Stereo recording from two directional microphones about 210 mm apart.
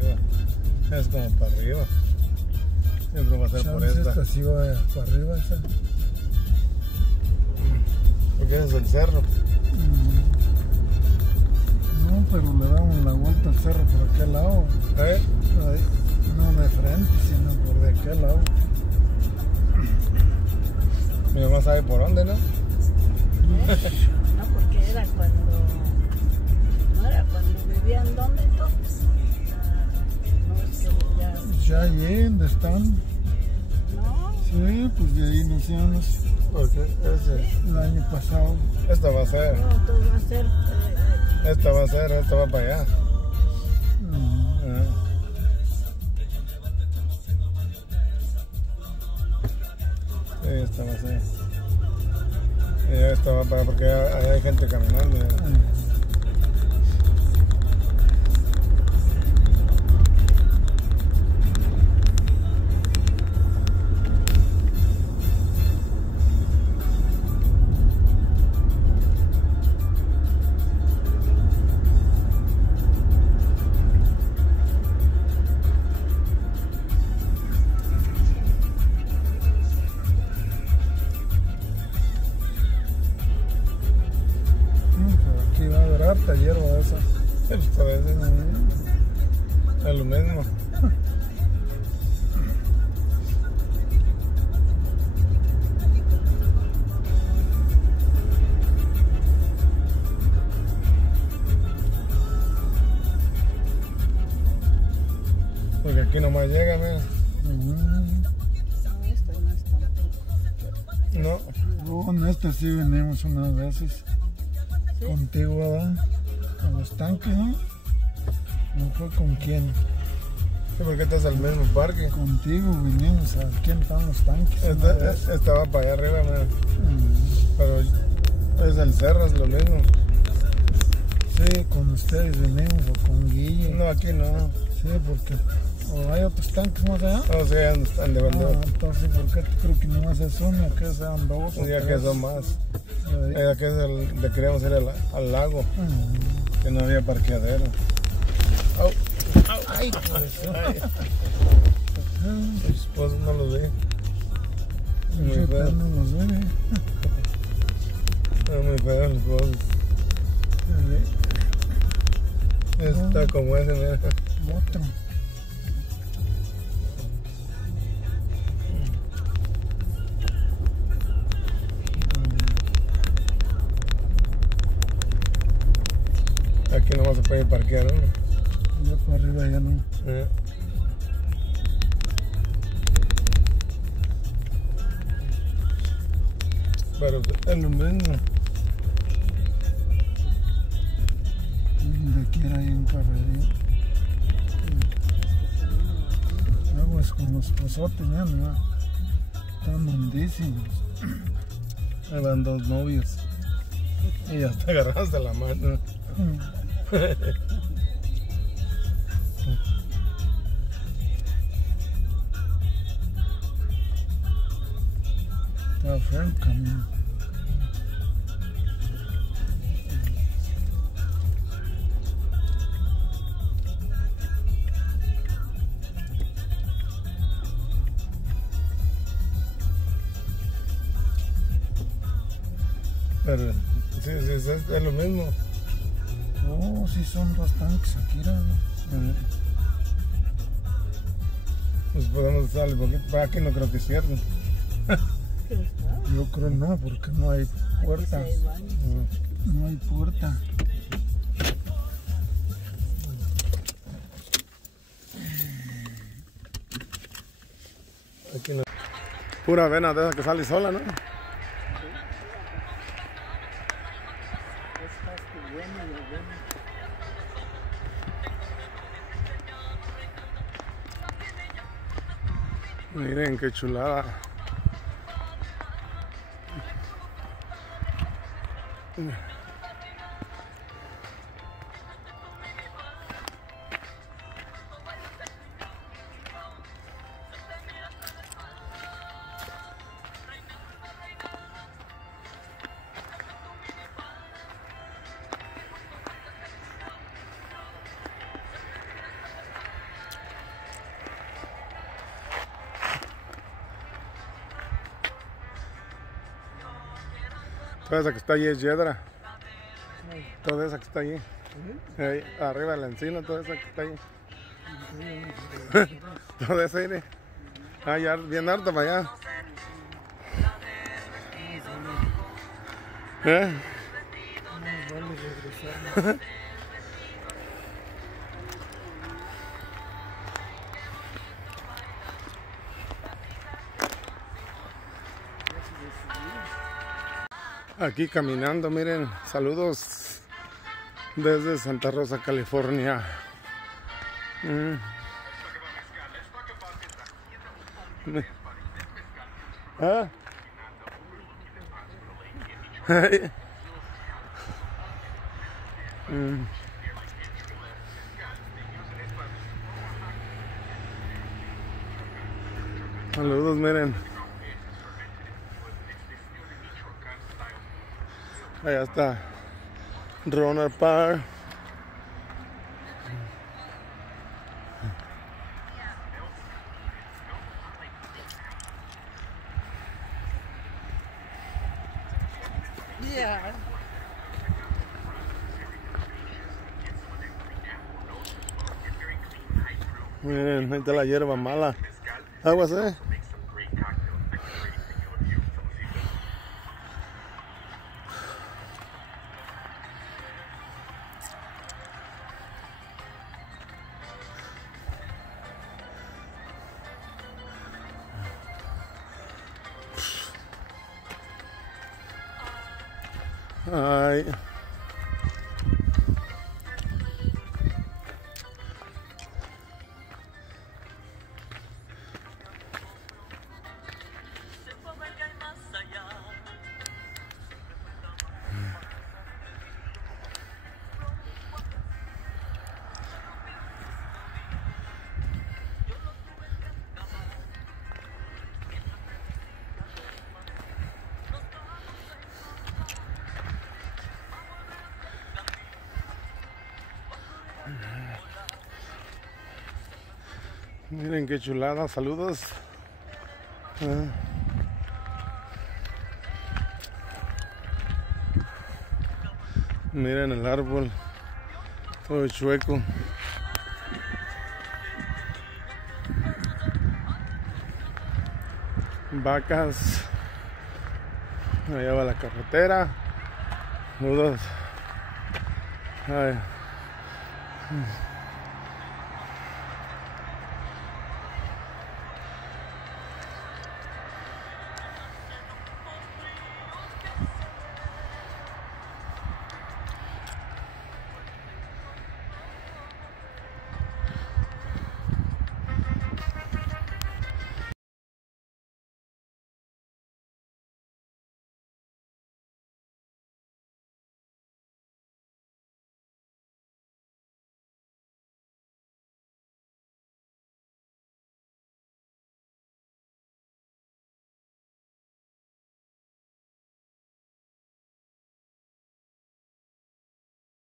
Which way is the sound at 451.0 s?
5° right (ahead or behind).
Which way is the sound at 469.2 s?
5° left (ahead or behind).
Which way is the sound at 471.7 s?
5° right (ahead or behind).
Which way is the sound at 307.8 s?
5° left (ahead or behind).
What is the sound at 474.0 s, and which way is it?
Speech, 5° left (ahead or behind).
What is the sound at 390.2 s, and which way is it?
Speech, 10° right (ahead or behind).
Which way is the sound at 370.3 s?
Centre (ahead or behind).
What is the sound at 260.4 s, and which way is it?
Speech, 15° left (ahead or behind).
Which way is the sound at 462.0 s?
Centre (ahead or behind).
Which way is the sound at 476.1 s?
15° left (ahead or behind).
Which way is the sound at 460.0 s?
5° right (ahead or behind).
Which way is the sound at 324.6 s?
Centre (ahead or behind).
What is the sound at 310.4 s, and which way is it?
Speech, 15° right (ahead or behind).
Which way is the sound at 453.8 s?
15° right (ahead or behind).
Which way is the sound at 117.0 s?
25° right (ahead or behind).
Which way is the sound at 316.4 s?
Centre (ahead or behind).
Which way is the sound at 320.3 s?
5° right (ahead or behind).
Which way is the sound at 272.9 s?
10° left (ahead or behind).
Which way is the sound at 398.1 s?
20° left (ahead or behind).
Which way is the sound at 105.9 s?
25° left (ahead or behind).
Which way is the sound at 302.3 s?
15° right (ahead or behind).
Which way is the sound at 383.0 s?
45° left (ahead or behind).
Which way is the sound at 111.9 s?
25° right (ahead or behind).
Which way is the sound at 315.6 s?
10° left (ahead or behind).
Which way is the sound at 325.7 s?
5° left (ahead or behind).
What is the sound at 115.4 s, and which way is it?
Music, 20° right (ahead or behind).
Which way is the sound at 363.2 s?
15° left (ahead or behind).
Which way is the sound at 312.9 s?
5° left (ahead or behind).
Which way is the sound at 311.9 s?
Centre (ahead or behind).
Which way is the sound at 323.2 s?
Centre (ahead or behind).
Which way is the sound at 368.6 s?
Centre (ahead or behind).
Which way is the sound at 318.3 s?
5° left (ahead or behind).